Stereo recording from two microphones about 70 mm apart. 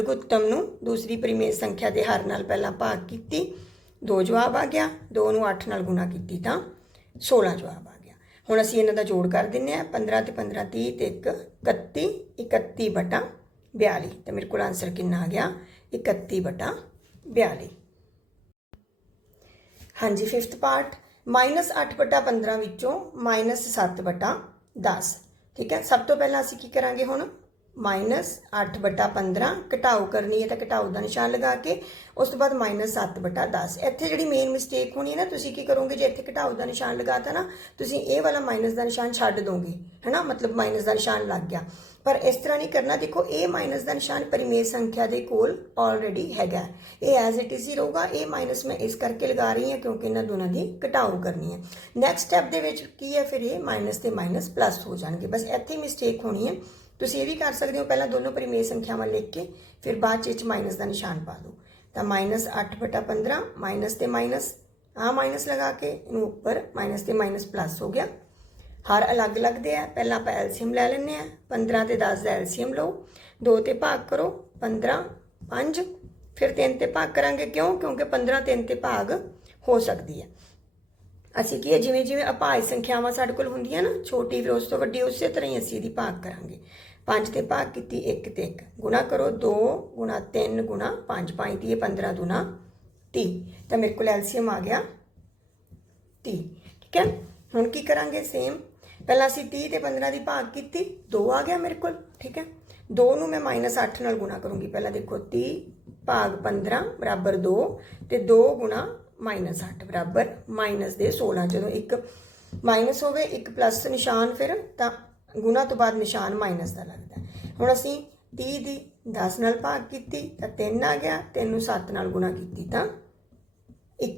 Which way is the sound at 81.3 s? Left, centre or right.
Right.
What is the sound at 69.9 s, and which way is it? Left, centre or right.
A woman's voice, centre.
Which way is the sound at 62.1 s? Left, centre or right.
Right.